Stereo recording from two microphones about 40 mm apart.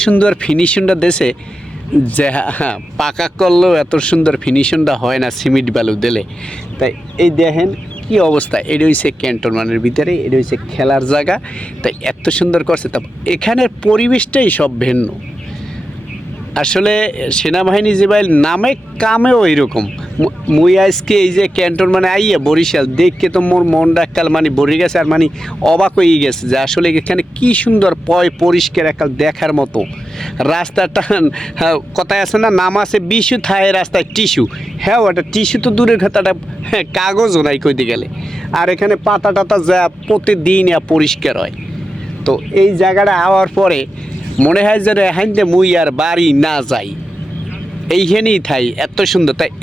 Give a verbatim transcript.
সুন্দর ফিনিশনটা দেশে যে পাকা করলেও এত সুন্দর ফিনিশনটা হয় না সিমেন্ট বালু দিলে। তাই এই দেখেন কি অবস্থা, এটা হচ্ছে ক্যান্টনমেন্টের ভিতরে, এটা হচ্ছে খেলার জায়গা। তাই এত সুন্দর করছে, তা এখানের পরিবেশটাই সব ভিন্ন। আসলে সেনাবাহিনী যে ভাই নামে কামেও এইরকম। মুই আজকে এই যে ক্যান্টনমেন্টে আইয়া বরিশাল দেখে তো মোর মনটা কাল মানে ভরে গেছে, আর মানে অবাক হয়ে গেছে যে আসলে এখানে কি সুন্দর পয় পরিষ্কার একাল দেখার মতো। রাস্তাটা কথায় আছে না, নাম আছে বিশু থায় রাস্তায় টিস্যু। হ্যাঁ ওটা টিস্যু তো দূরের কথাটা, হ্যাঁ কাগজও নাই কইতে গেলে। আর এখানে পাতা টাতা যা প্রতিদিন পরিষ্কার হয়। তো এই জায়গাটা হওয়ার পরে মনে হয় যে হাইতে মুই আর বাড়ি না যাই, এইখানেই থাই, এত সুন্দর। তাই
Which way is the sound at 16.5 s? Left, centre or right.
Left.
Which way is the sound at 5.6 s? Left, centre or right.
Centre.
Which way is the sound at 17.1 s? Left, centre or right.
Left.